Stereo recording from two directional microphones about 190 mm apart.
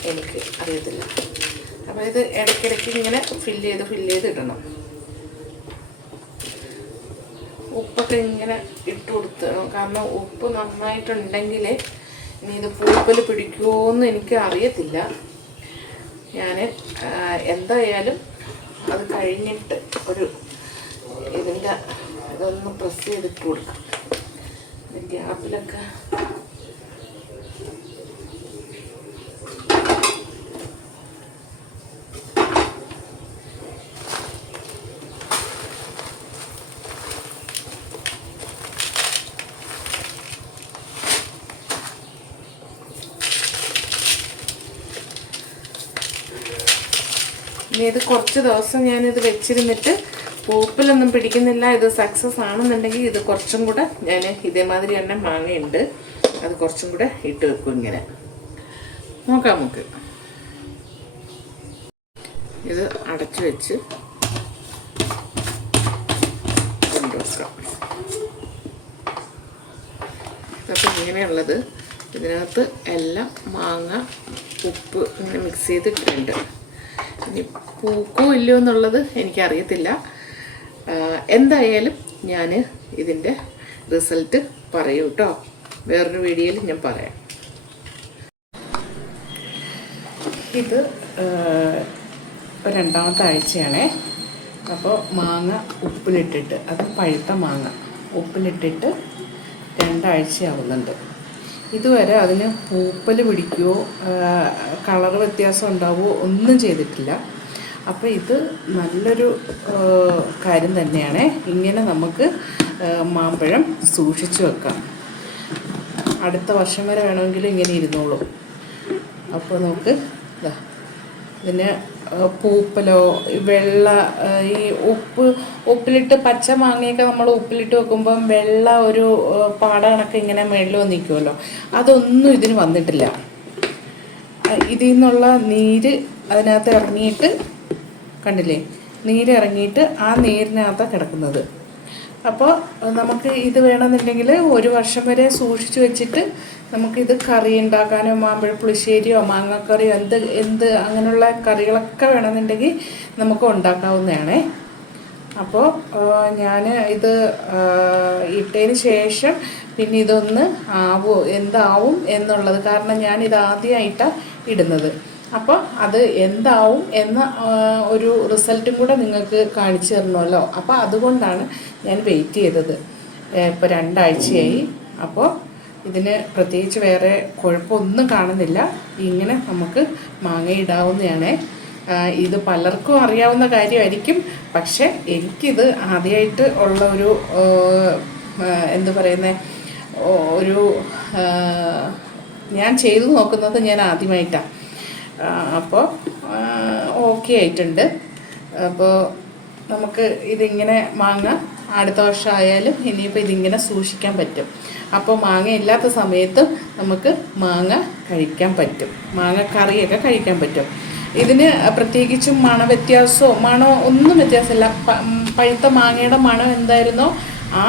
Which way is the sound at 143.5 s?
50° left (ahead or behind).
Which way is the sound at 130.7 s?
45° left (ahead or behind).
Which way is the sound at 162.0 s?
50° left (ahead or behind).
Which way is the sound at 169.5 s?
45° left (ahead or behind).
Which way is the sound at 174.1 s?
50° left (ahead or behind).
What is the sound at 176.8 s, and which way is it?
A woman's voice, 45° left (ahead or behind).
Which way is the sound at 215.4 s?
45° left (ahead or behind).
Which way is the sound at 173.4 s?
45° left (ahead or behind).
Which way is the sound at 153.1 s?
50° left (ahead or behind).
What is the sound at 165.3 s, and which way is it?
A woman's voice, 45° left (ahead or behind).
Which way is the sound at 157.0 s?
55° left (ahead or behind).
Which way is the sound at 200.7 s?
45° left (ahead or behind).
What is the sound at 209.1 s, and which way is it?
A woman's voice, 50° left (ahead or behind).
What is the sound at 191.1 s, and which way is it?
A woman's voice, 45° left (ahead or behind).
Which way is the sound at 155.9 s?
55° left (ahead or behind).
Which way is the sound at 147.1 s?
50° left (ahead or behind).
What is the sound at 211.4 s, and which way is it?
A woman's voice, 50° left (ahead or behind).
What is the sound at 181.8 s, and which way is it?
A woman's voice, 50° left (ahead or behind).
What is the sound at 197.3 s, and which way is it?
A woman's voice, 50° left (ahead or behind).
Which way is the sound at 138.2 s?
50° left (ahead or behind).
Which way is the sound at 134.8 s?
45° left (ahead or behind).